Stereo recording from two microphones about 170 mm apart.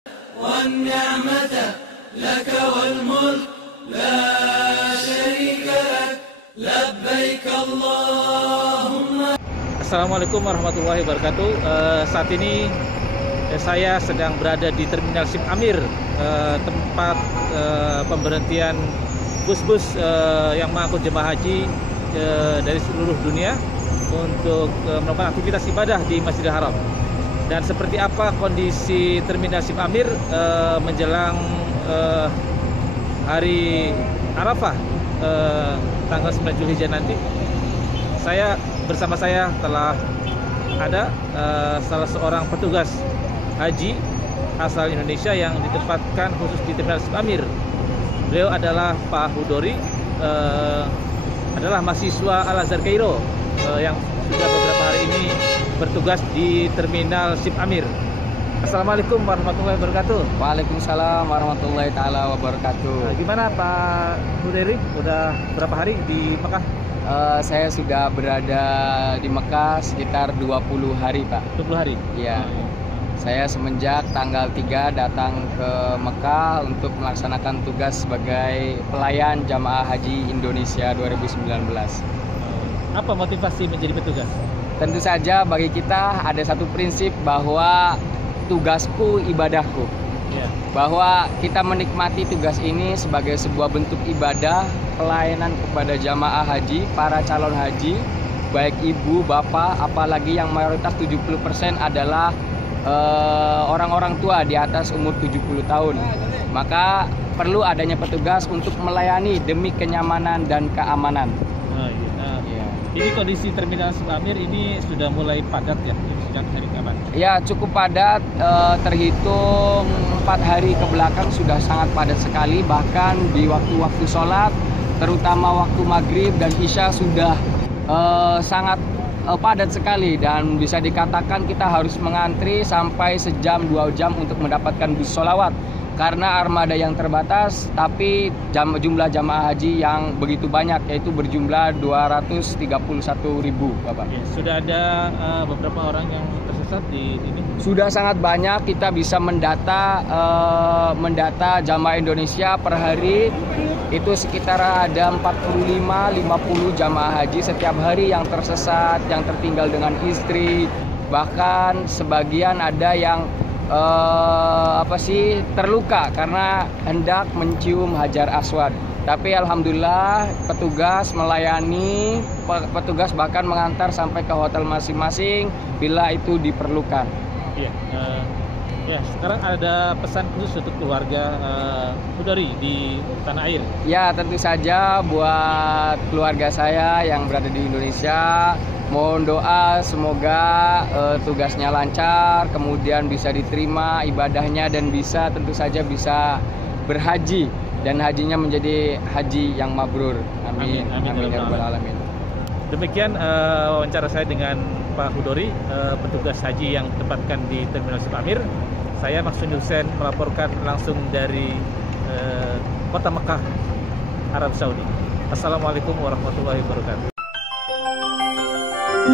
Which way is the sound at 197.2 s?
5° left (ahead or behind).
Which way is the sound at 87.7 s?
5° left (ahead or behind).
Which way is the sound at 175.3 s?
10° left (ahead or behind).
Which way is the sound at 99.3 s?
Centre (ahead or behind).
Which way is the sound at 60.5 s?
10° left (ahead or behind).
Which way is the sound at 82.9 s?
30° right (ahead or behind).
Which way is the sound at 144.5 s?
35° right (ahead or behind).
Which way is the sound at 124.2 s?
5° left (ahead or behind).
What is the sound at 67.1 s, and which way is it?
Speech, 15° left (ahead or behind).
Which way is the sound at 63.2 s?
15° right (ahead or behind).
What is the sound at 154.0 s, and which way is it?
Speech, 10° left (ahead or behind).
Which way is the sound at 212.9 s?
15° right (ahead or behind).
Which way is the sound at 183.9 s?
10° left (ahead or behind).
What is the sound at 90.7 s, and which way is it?
Speech, centre (ahead or behind).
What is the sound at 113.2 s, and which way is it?
Speech, 30° right (ahead or behind).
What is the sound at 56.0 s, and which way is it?
Speech, 5° right (ahead or behind).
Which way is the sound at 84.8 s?
10° left (ahead or behind).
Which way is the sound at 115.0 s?
30° right (ahead or behind).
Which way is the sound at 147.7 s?
15° left (ahead or behind).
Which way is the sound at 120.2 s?
5° left (ahead or behind).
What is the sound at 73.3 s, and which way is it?
Speech, centre (ahead or behind).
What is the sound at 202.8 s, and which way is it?
Speech, 10° right (ahead or behind).